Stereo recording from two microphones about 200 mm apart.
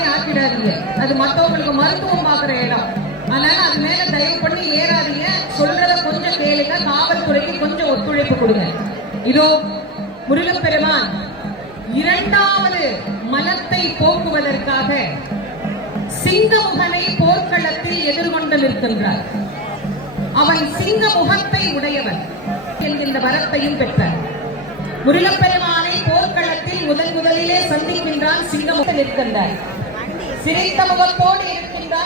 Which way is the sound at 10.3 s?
65° left (ahead or behind).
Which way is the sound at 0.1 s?
55° left (ahead or behind).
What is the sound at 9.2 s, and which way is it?
A man's voice, 60° left (ahead or behind).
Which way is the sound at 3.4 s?
55° left (ahead or behind).